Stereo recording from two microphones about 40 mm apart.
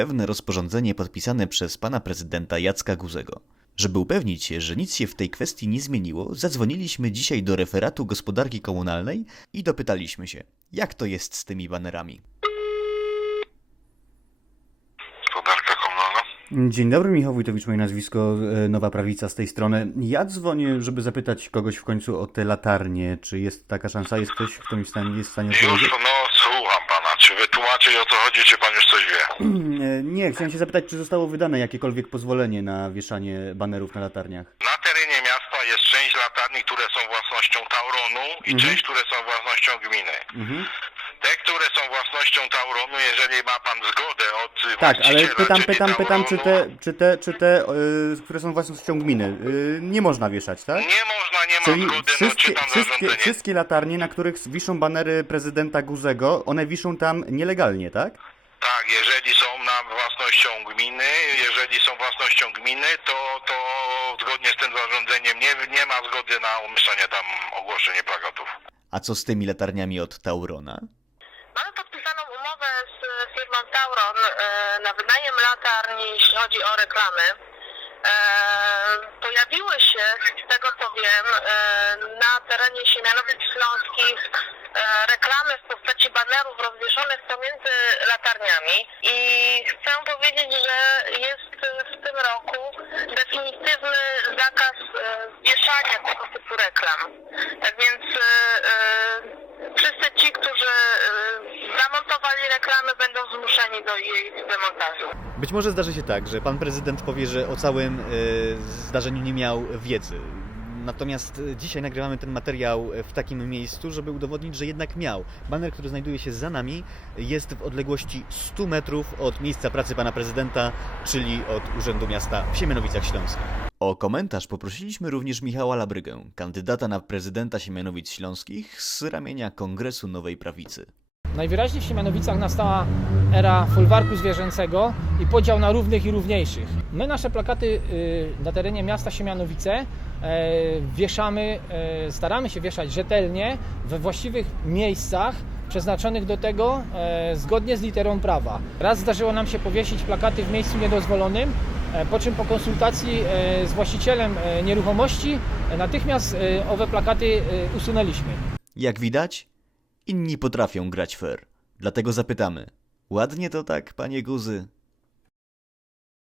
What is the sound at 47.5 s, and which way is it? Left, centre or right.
A man's voice, right.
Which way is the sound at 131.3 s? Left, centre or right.
Centre.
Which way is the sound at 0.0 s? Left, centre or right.
Centre.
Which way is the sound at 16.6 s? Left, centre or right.
Right.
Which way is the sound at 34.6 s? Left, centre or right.
Centre.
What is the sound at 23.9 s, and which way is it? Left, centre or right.
Speech, right.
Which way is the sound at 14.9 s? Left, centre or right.
Centre.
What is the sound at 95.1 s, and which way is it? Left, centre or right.
Telephone, left.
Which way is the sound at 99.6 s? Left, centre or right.
Left.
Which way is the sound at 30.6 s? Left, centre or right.
Right.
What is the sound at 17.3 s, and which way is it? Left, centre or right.
Speech, right.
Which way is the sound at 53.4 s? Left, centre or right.
Right.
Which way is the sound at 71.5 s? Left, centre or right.
Left.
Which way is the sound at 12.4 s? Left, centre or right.
Centre.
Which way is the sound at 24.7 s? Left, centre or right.
Centre.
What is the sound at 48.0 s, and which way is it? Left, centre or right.
Speech, right.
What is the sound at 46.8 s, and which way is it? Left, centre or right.
Speech, right.